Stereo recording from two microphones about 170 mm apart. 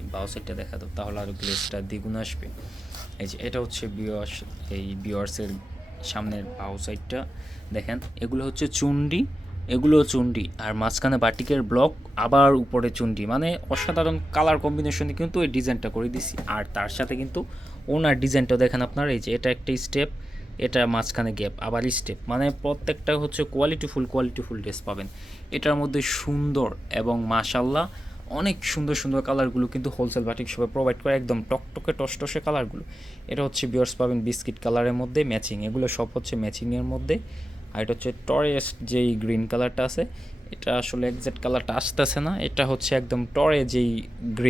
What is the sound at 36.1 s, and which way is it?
Speech, centre (ahead or behind).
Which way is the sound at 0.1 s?
5° left (ahead or behind).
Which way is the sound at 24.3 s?
10° left (ahead or behind).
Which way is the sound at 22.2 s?
5° right (ahead or behind).